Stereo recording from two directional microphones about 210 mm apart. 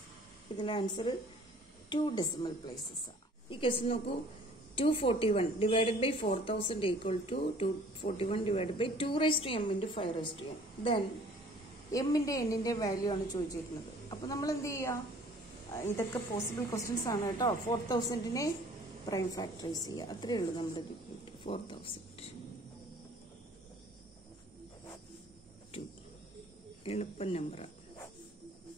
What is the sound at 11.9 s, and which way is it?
A woman's voice, 15° left (ahead or behind).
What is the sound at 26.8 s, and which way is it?
Speech, 30° left (ahead or behind).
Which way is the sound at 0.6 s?
20° left (ahead or behind).